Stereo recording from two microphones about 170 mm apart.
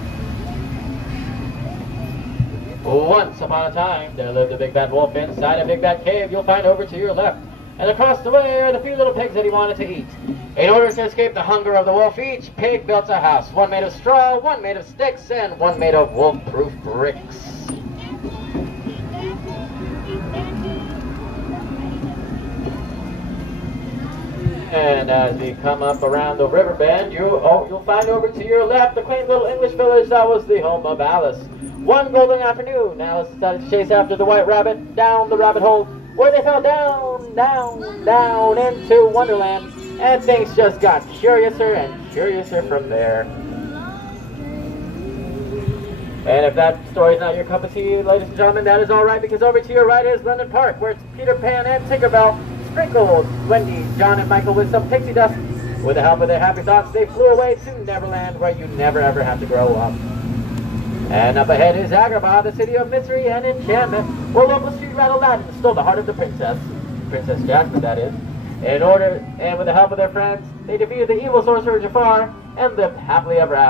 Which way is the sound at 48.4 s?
75° left (ahead or behind).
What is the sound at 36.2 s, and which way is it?
Speech, 45° left (ahead or behind).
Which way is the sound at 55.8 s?
55° left (ahead or behind).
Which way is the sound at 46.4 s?
5° left (ahead or behind).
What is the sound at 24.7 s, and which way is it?
Speech, 50° left (ahead or behind).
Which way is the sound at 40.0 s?
50° left (ahead or behind).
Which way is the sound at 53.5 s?
60° left (ahead or behind).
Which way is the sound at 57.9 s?
55° left (ahead or behind).